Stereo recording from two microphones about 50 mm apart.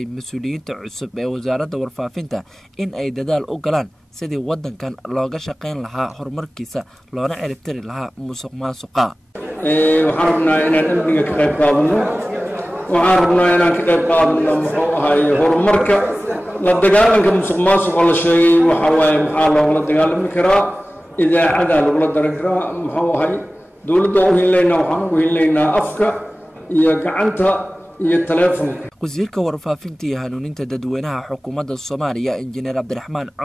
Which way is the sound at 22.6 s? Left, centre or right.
Left.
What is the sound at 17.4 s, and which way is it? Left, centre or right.
A man's voice, left.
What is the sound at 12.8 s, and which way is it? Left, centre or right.
A man's voice, centre.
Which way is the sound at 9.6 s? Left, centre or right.
Left.